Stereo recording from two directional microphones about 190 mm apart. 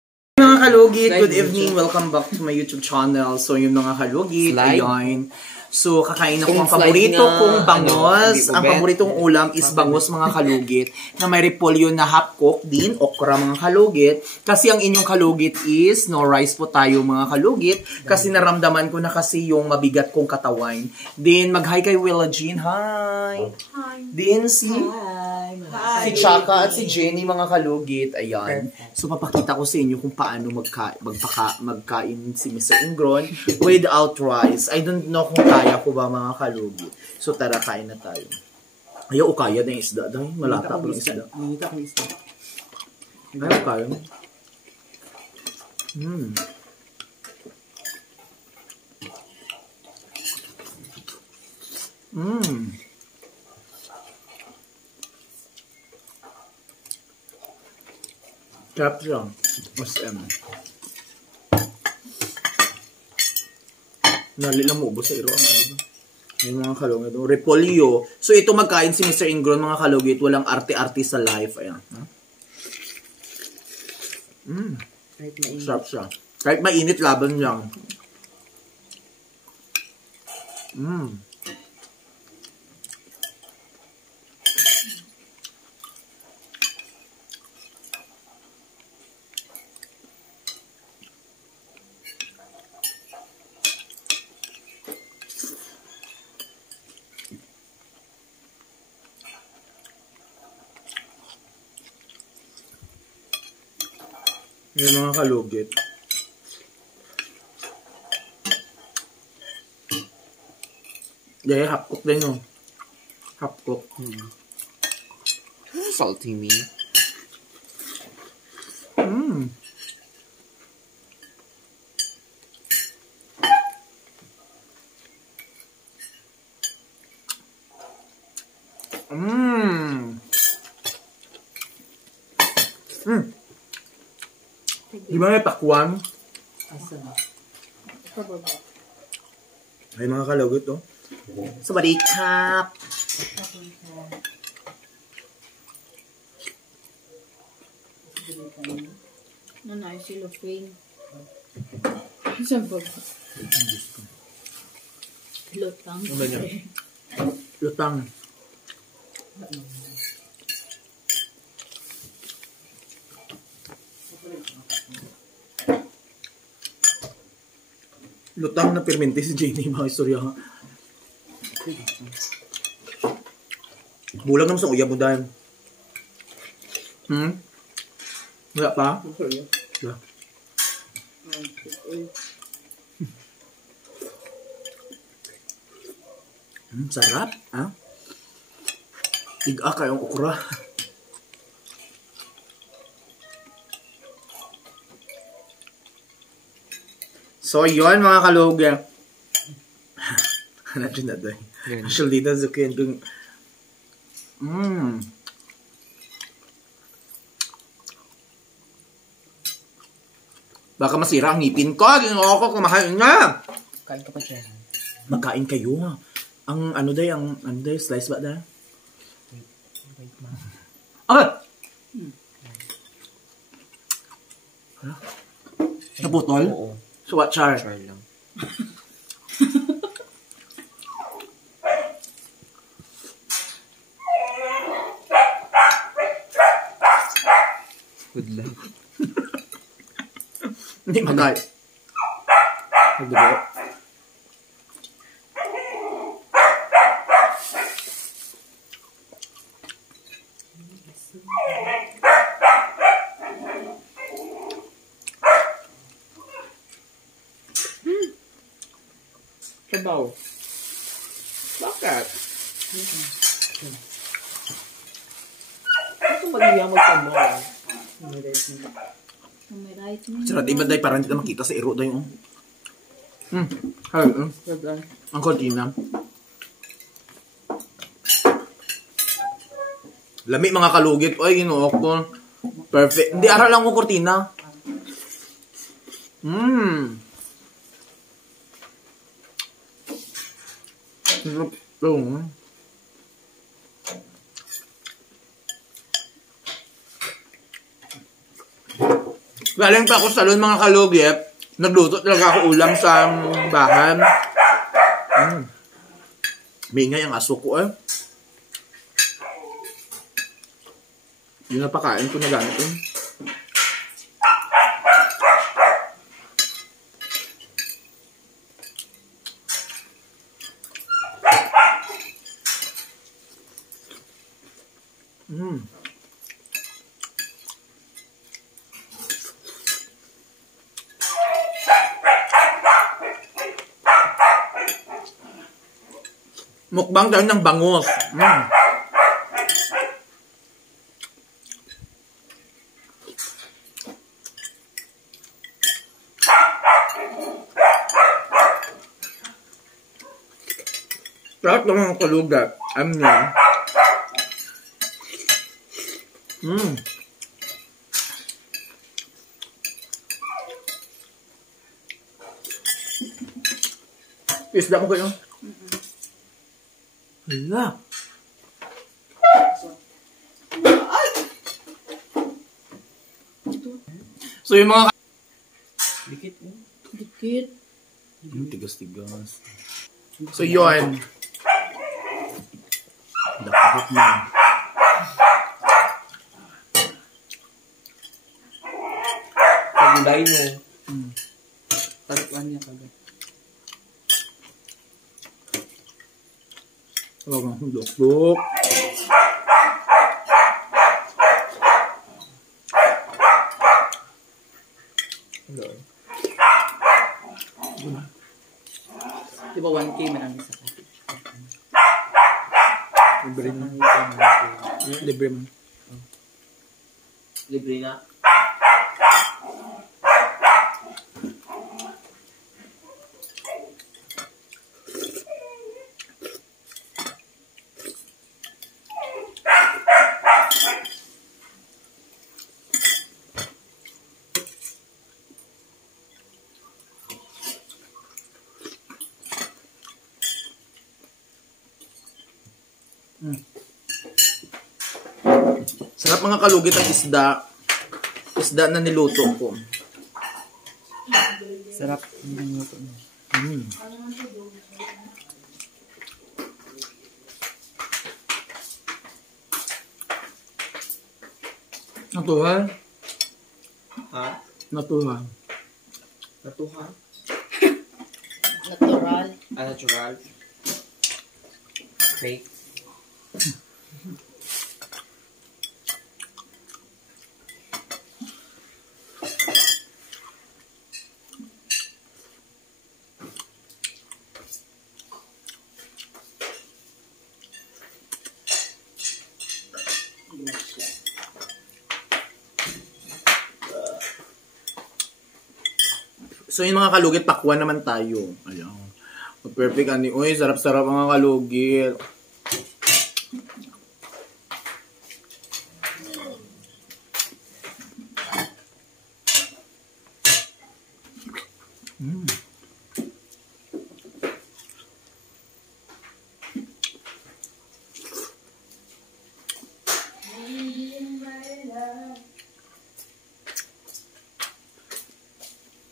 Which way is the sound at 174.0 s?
5° right (ahead or behind).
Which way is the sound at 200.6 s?
5° right (ahead or behind).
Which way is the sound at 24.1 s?
15° left (ahead or behind).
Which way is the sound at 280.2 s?
Centre (ahead or behind).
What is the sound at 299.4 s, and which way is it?
Speech, centre (ahead or behind).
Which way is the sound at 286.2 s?
5° right (ahead or behind).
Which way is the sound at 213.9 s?
45° right (ahead or behind).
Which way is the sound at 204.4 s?
5° right (ahead or behind).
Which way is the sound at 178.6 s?
10° right (ahead or behind).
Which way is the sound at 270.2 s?
Centre (ahead or behind).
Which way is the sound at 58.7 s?
Centre (ahead or behind).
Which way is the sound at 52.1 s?
Centre (ahead or behind).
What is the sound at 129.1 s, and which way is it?
Clink, centre (ahead or behind).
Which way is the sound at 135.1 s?
5° right (ahead or behind).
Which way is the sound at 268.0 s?
10° right (ahead or behind).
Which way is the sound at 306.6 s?
5° right (ahead or behind).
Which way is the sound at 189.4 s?
5° right (ahead or behind).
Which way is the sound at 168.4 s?
Centre (ahead or behind).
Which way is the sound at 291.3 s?
Centre (ahead or behind).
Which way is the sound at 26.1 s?
25° left (ahead or behind).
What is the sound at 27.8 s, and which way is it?
Speech, centre (ahead or behind).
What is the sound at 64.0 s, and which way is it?
Cutlery, centre (ahead or behind).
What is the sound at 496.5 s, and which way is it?
Speech, 5° right (ahead or behind).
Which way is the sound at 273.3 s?
5° right (ahead or behind).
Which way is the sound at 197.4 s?
Centre (ahead or behind).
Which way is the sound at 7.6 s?
10° right (ahead or behind).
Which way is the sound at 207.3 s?
Centre (ahead or behind).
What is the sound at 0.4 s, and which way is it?
Speech, 5° right (ahead or behind).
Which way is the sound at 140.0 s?
Centre (ahead or behind).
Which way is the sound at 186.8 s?
Centre (ahead or behind).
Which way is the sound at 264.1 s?
50° right (ahead or behind).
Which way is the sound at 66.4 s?
Centre (ahead or behind).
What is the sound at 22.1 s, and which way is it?
Speech, 5° left (ahead or behind).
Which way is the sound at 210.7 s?
Centre (ahead or behind).